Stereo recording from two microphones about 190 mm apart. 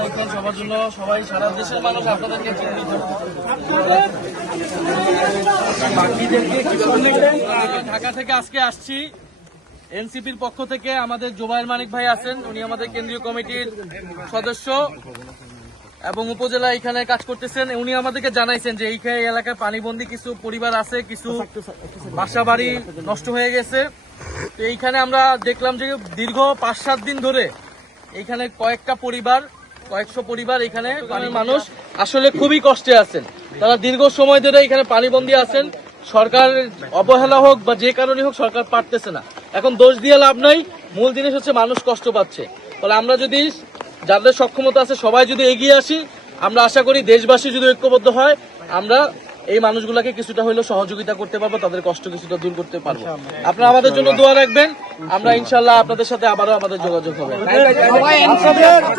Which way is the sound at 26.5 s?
Centre (ahead or behind).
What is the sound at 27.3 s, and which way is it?
Speech, 15° left (ahead or behind).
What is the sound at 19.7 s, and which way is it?
A man's voice, centre (ahead or behind).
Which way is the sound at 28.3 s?
5° right (ahead or behind).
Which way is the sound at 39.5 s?
Centre (ahead or behind).